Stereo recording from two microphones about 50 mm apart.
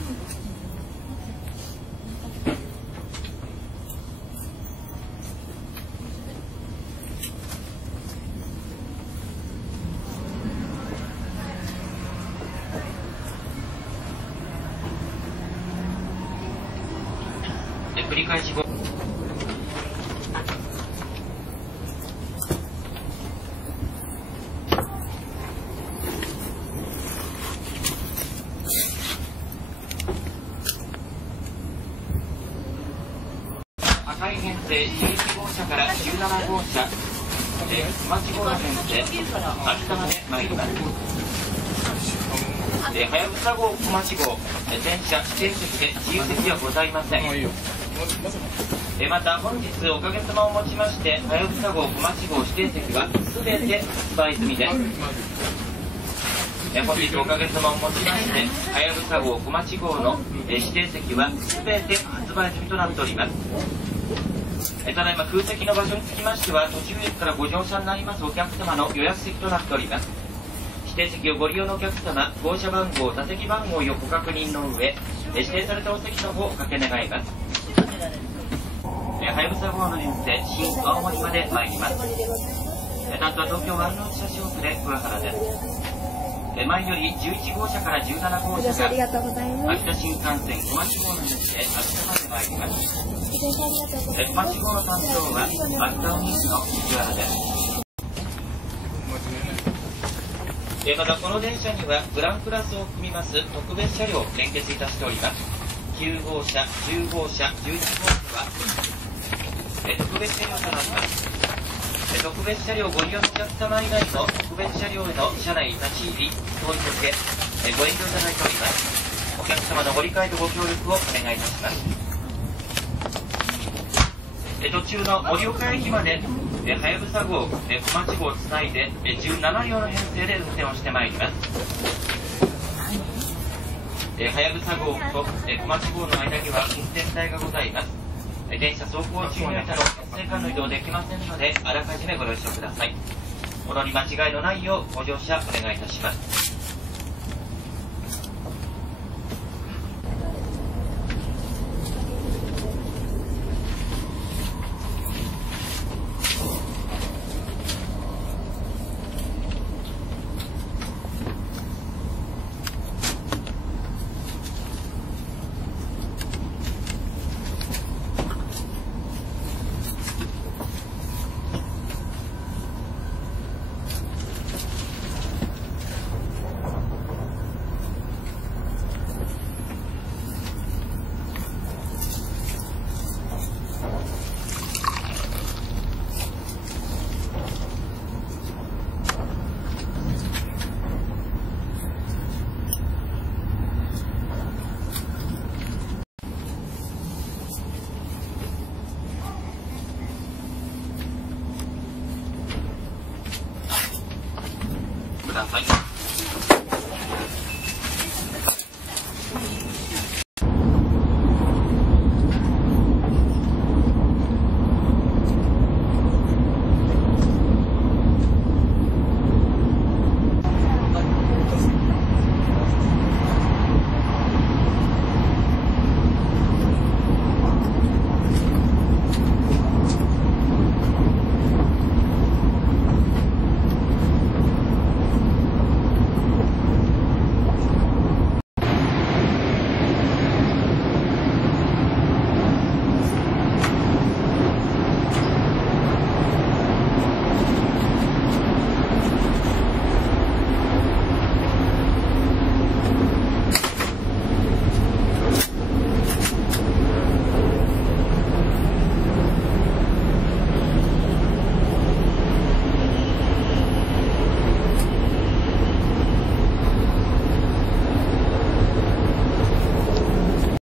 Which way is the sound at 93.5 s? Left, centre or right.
Centre.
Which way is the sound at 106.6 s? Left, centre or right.
Left.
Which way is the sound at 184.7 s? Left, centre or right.
Centre.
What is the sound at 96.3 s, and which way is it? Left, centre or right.
Speech, centre.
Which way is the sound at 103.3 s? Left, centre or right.
Left.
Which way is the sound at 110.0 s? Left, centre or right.
Left.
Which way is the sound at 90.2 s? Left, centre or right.
Centre.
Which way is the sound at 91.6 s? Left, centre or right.
Centre.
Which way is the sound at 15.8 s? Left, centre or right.
Right.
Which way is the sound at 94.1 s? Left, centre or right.
Left.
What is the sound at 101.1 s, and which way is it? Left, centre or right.
Speech, centre.